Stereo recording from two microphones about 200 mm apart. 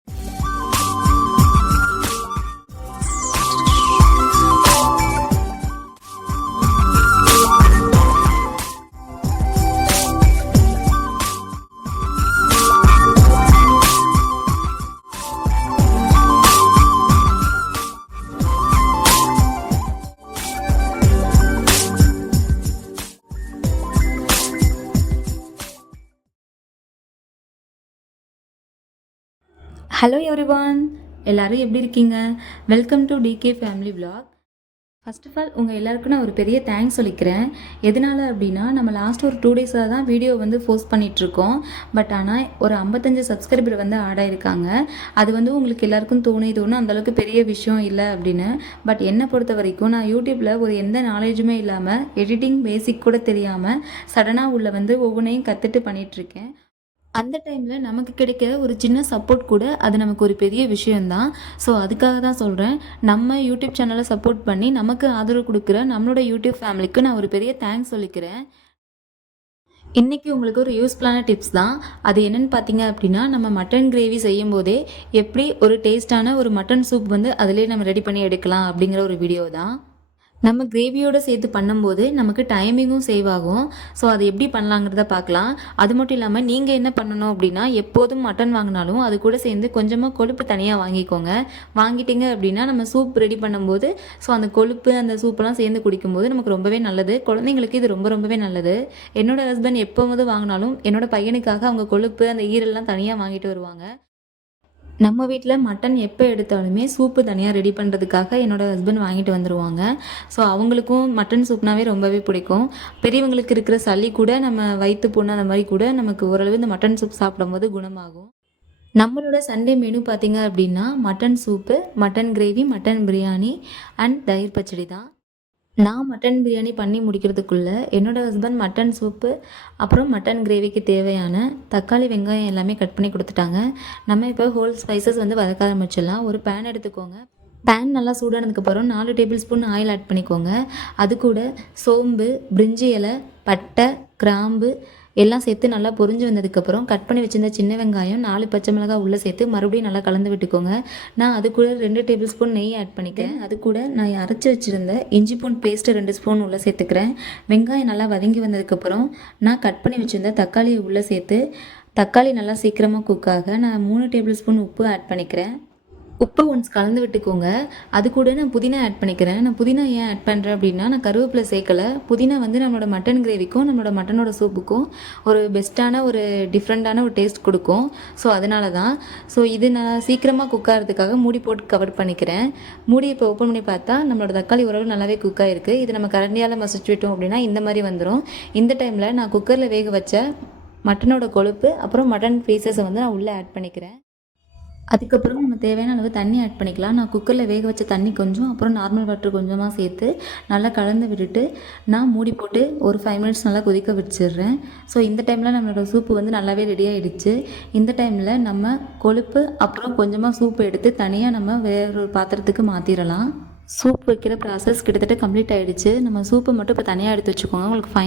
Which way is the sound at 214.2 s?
60° right (ahead or behind).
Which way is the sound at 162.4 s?
55° right (ahead or behind).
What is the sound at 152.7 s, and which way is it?
A woman's voice, 55° right (ahead or behind).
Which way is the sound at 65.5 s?
65° right (ahead or behind).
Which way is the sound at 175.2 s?
50° right (ahead or behind).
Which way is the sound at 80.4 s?
Centre (ahead or behind).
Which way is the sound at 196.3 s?
55° right (ahead or behind).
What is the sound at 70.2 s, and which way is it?
A woman's voice, 55° right (ahead or behind).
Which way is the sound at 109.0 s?
60° right (ahead or behind).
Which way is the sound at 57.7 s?
65° right (ahead or behind).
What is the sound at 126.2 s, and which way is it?
A woman's voice, 55° right (ahead or behind).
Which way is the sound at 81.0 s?
65° right (ahead or behind).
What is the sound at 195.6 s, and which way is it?
A woman's voice, 50° right (ahead or behind).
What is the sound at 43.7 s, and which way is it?
A woman's voice, 55° right (ahead or behind).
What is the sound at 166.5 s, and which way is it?
A woman's voice, 55° right (ahead or behind).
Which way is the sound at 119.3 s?
55° right (ahead or behind).